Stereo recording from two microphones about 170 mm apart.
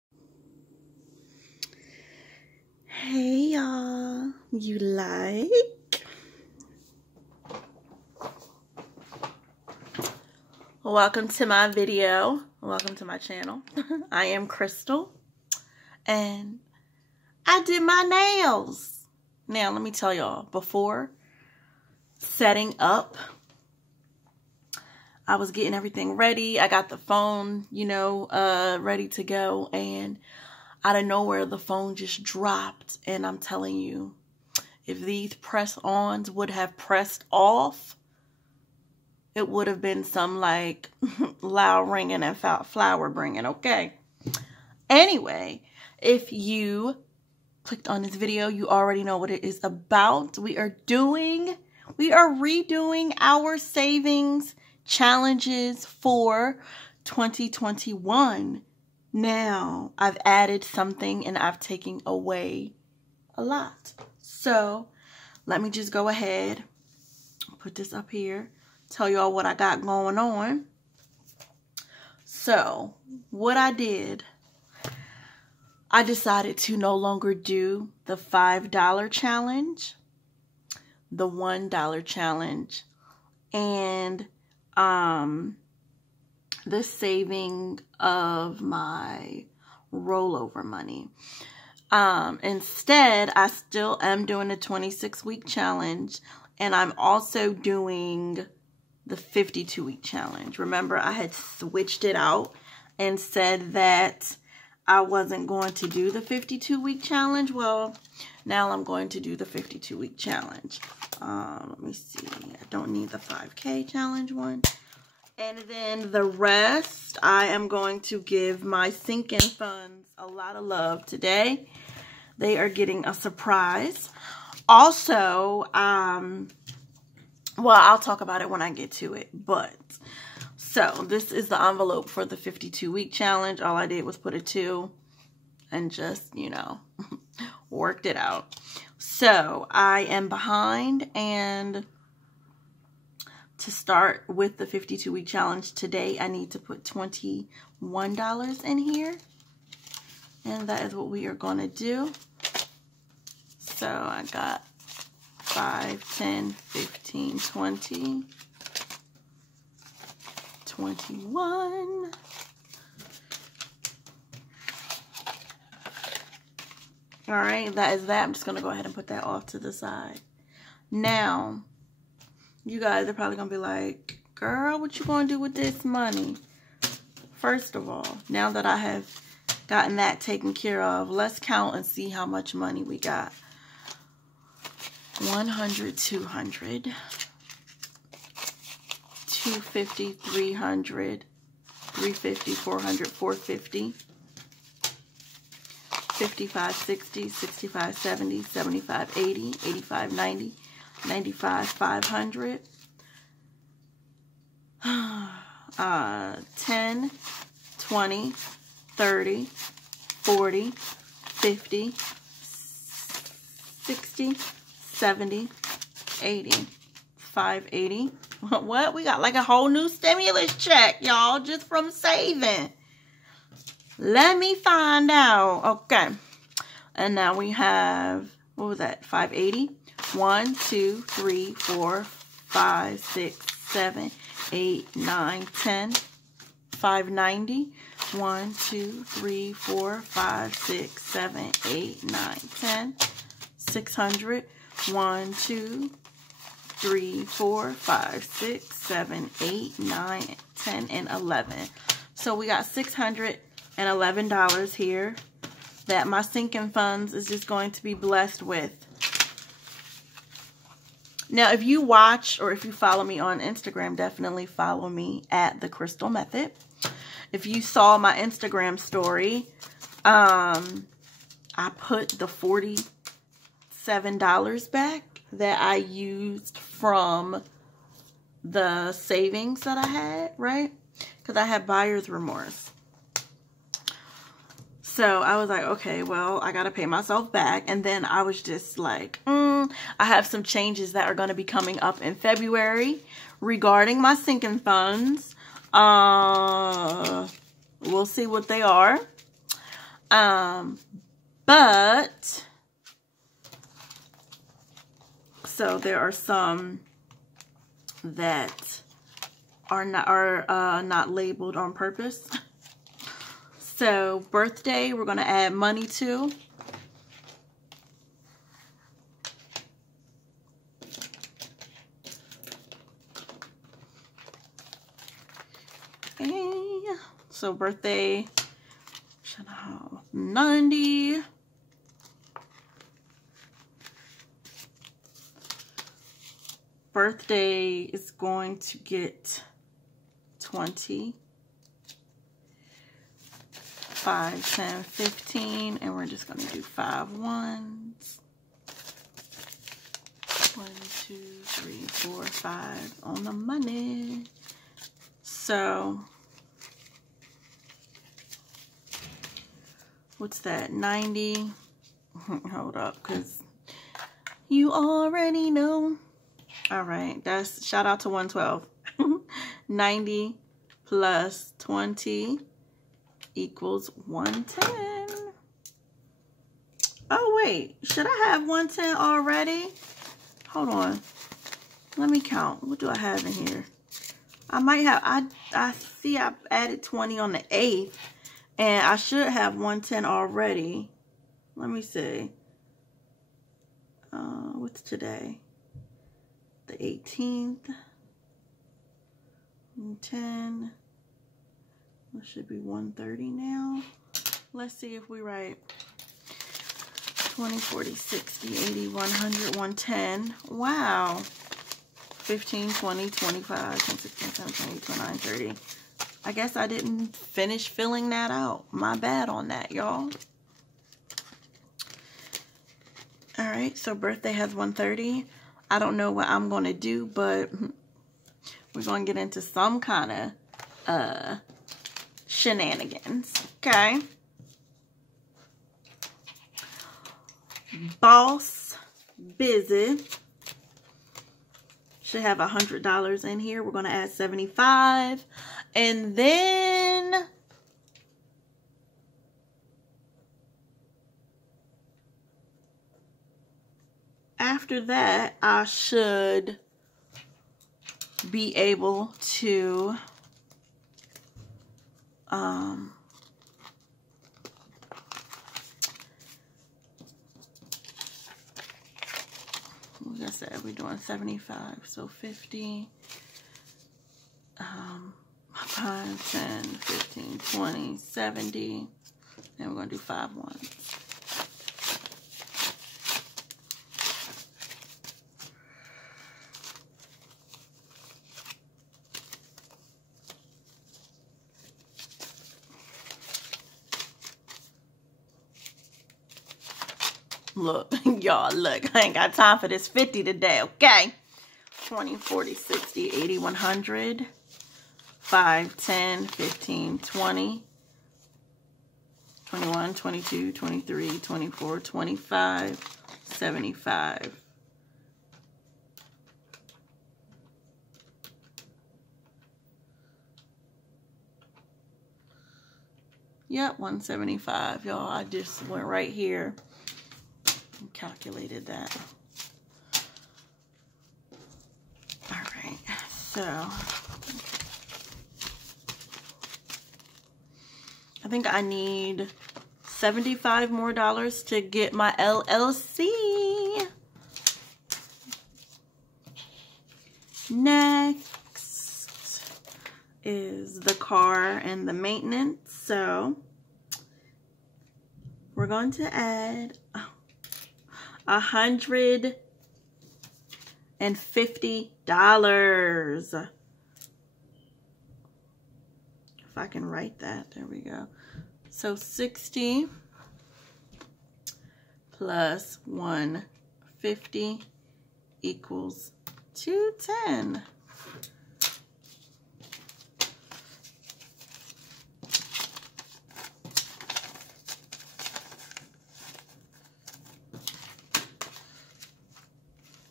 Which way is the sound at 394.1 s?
10° left (ahead or behind).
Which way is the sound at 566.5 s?
10° left (ahead or behind).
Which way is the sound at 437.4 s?
30° left (ahead or behind).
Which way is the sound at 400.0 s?
10° left (ahead or behind).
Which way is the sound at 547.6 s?
15° left (ahead or behind).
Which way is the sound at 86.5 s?
5° left (ahead or behind).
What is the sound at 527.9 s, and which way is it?
Speech, 10° left (ahead or behind).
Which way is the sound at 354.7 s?
5° left (ahead or behind).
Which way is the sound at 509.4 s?
10° left (ahead or behind).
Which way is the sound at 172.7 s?
Centre (ahead or behind).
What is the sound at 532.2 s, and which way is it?
Dog, 10° left (ahead or behind).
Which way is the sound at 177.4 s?
5° left (ahead or behind).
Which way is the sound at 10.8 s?
5° left (ahead or behind).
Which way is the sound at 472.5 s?
5° left (ahead or behind).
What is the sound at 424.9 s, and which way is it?
Speech, centre (ahead or behind).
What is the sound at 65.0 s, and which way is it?
Speech, centre (ahead or behind).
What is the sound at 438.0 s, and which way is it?
Speech, 10° left (ahead or behind).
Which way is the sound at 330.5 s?
10° left (ahead or behind).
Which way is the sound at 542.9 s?
5° left (ahead or behind).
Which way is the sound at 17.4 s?
Centre (ahead or behind).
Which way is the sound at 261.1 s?
5° left (ahead or behind).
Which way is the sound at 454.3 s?
10° left (ahead or behind).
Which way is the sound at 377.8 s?
10° left (ahead or behind).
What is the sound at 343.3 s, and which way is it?
Speech, 5° left (ahead or behind).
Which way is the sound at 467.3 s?
5° left (ahead or behind).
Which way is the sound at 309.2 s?
5° left (ahead or behind).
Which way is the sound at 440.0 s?
30° left (ahead or behind).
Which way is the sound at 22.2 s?
10° left (ahead or behind).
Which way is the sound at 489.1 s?
5° left (ahead or behind).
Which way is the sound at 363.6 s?
Centre (ahead or behind).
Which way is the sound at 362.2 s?
10° left (ahead or behind).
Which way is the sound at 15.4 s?
5° left (ahead or behind).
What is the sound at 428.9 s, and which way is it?
Speech, centre (ahead or behind).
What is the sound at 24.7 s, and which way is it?
Speech, 10° left (ahead or behind).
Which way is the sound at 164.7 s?
5° left (ahead or behind).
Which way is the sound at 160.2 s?
Centre (ahead or behind).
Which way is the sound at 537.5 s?
5° left (ahead or behind).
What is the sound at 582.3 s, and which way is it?
Typewriter, 5° left (ahead or behind).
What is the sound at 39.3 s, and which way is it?
Speech, 5° left (ahead or behind).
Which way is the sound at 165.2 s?
5° left (ahead or behind).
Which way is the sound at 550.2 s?
10° left (ahead or behind).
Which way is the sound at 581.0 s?
Centre (ahead or behind).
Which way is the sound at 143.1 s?
10° left (ahead or behind).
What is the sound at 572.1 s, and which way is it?
Speech, centre (ahead or behind).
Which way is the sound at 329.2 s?
10° left (ahead or behind).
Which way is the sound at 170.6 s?
5° left (ahead or behind).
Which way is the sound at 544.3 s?
15° left (ahead or behind).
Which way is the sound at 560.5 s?
10° left (ahead or behind).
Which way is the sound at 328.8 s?
Centre (ahead or behind).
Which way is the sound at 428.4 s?
Centre (ahead or behind).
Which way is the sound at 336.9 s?
10° left (ahead or behind).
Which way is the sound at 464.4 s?
5° left (ahead or behind).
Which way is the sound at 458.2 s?
5° left (ahead or behind).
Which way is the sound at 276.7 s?
5° right (ahead or behind).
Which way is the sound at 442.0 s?
10° left (ahead or behind).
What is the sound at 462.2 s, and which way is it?
Speech, 15° left (ahead or behind).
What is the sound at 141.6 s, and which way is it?
Speech, 5° left (ahead or behind).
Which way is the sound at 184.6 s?
5° left (ahead or behind).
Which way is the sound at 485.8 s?
5° left (ahead or behind).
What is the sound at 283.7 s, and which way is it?
Finger snapping, 10° left (ahead or behind).